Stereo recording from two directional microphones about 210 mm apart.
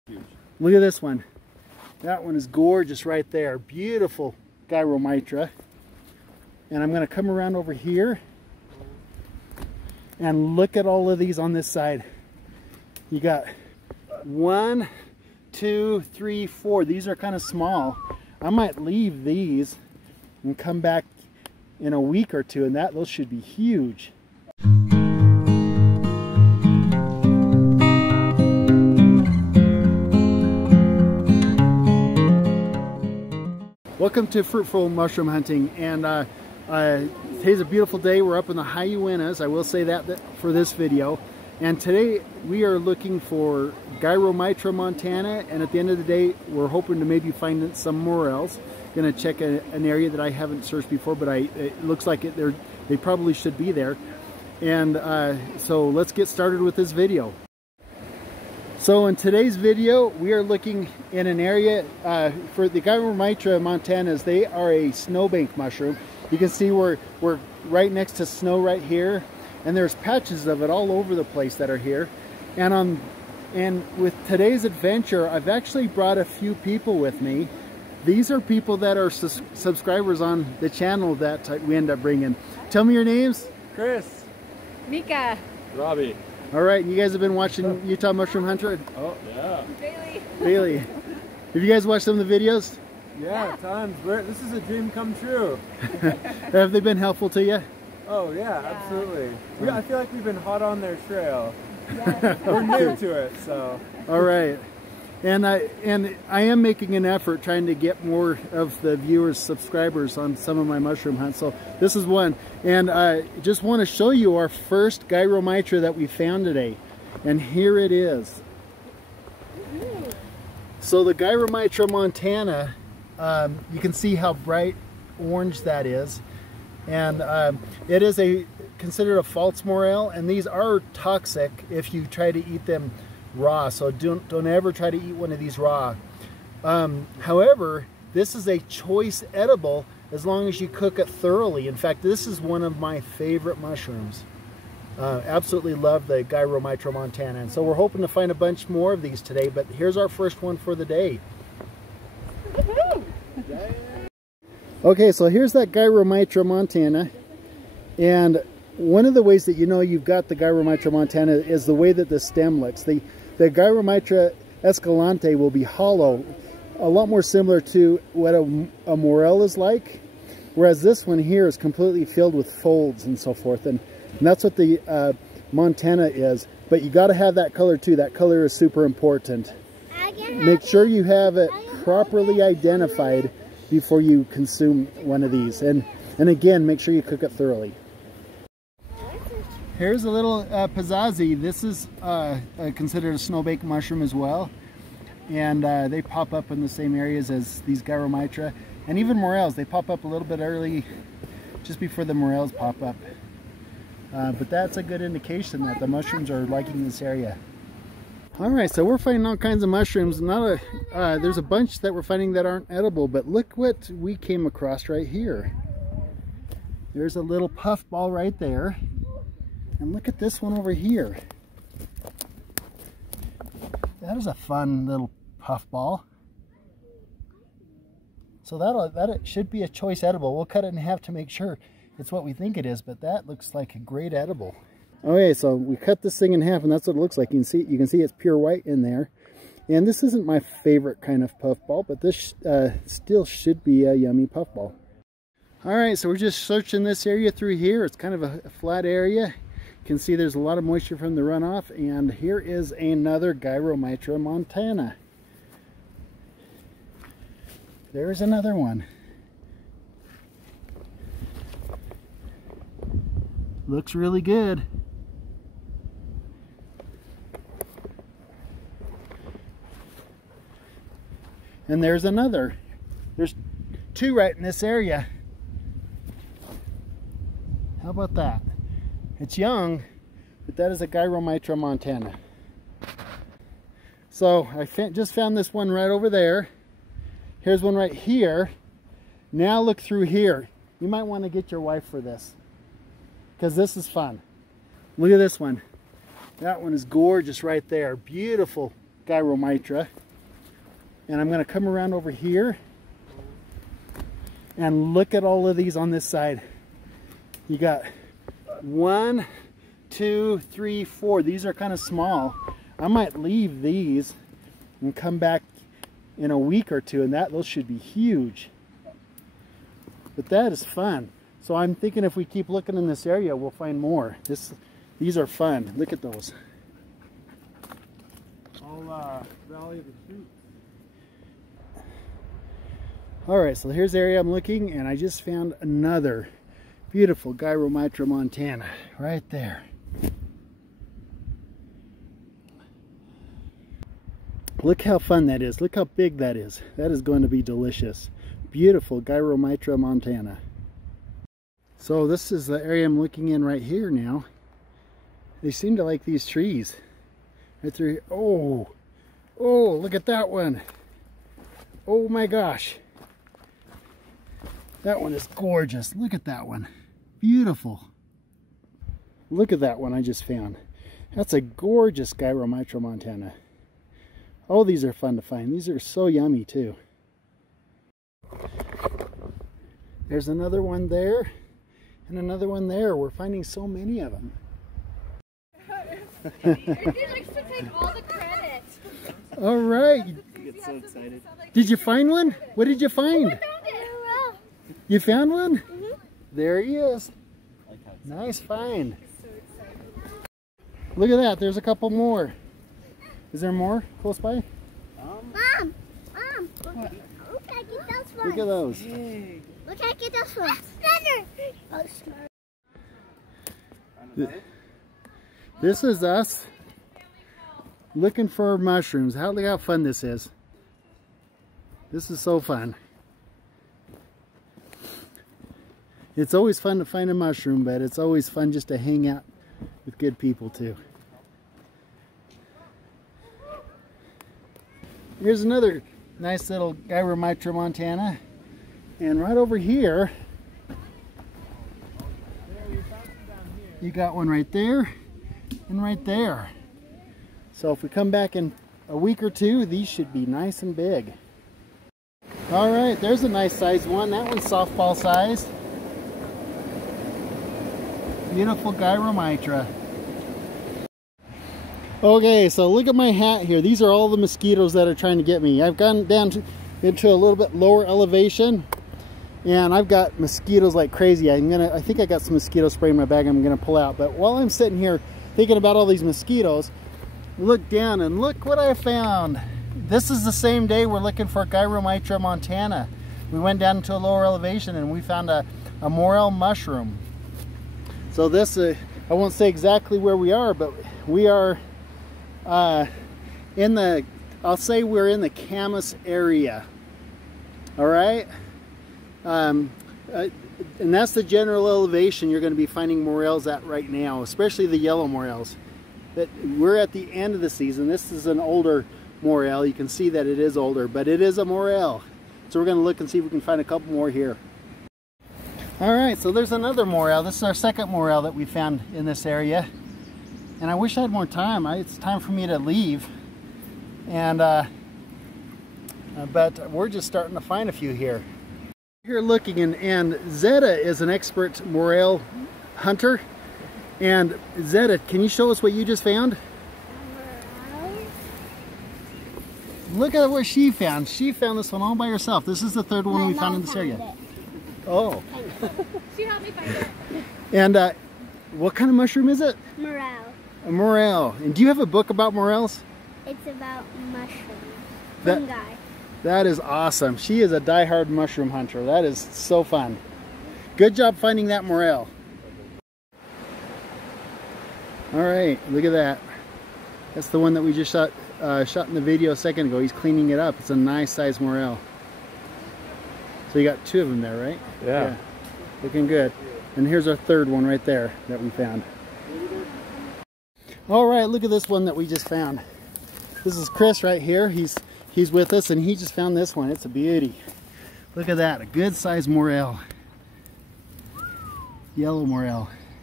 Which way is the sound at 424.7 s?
10° left (ahead or behind).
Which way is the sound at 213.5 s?
Centre (ahead or behind).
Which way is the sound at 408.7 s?
40° left (ahead or behind).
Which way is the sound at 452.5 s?
5° left (ahead or behind).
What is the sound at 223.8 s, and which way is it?
Speech, 5° left (ahead or behind).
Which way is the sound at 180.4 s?
15° right (ahead or behind).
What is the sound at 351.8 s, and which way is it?
Speech, 5° left (ahead or behind).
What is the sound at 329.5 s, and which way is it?
Speech, 20° left (ahead or behind).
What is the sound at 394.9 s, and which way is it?
Speech, 10° left (ahead or behind).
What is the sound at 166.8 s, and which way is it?
Speech, 15° right (ahead or behind).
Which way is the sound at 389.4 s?
5° left (ahead or behind).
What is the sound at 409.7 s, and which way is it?
A child's voice, 55° left (ahead or behind).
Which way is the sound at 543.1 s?
15° right (ahead or behind).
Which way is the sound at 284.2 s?
5° left (ahead or behind).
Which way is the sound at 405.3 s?
55° left (ahead or behind).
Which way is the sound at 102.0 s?
10° left (ahead or behind).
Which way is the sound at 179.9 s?
35° right (ahead or behind).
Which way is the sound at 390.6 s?
45° left (ahead or behind).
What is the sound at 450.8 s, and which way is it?
Speech, 10° left (ahead or behind).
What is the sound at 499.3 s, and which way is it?
Speech, centre (ahead or behind).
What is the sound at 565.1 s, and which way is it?
Speech, 5° right (ahead or behind).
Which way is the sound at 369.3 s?
10° left (ahead or behind).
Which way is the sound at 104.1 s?
10° left (ahead or behind).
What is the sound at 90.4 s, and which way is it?
Speech, 10° left (ahead or behind).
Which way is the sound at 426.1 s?
15° left (ahead or behind).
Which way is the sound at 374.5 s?
10° left (ahead or behind).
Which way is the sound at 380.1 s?
5° left (ahead or behind).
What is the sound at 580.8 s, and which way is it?
Speech, 10° left (ahead or behind).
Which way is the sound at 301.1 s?
5° left (ahead or behind).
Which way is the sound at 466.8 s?
40° left (ahead or behind).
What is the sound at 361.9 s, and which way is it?
Walk, 10° left (ahead or behind).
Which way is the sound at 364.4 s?
10° left (ahead or behind).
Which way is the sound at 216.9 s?
5° left (ahead or behind).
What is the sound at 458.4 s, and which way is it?
Speech, 5° left (ahead or behind).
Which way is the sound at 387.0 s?
45° left (ahead or behind).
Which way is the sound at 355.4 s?
5° left (ahead or behind).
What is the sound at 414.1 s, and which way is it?
Speech, 5° left (ahead or behind).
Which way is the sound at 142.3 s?
5° left (ahead or behind).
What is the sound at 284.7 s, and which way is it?
Speech, 10° left (ahead or behind).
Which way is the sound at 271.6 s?
10° left (ahead or behind).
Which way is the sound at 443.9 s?
Centre (ahead or behind).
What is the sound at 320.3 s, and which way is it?
Speech, 5° left (ahead or behind).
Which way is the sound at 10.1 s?
10° left (ahead or behind).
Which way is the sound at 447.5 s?
10° left (ahead or behind).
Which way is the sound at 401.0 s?
5° left (ahead or behind).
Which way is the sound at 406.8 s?
50° left (ahead or behind).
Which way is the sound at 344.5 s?
5° left (ahead or behind).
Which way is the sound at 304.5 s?
10° left (ahead or behind).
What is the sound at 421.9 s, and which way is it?
Speech, 5° left (ahead or behind).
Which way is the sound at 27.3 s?
20° left (ahead or behind).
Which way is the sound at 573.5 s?
5° right (ahead or behind).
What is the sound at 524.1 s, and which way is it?
Speech, centre (ahead or behind).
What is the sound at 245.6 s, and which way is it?
Speech, centre (ahead or behind).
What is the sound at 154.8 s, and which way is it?
Speech, 15° right (ahead or behind).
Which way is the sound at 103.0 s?
15° right (ahead or behind).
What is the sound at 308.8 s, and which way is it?
Speech, 10° left (ahead or behind).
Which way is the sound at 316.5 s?
5° left (ahead or behind).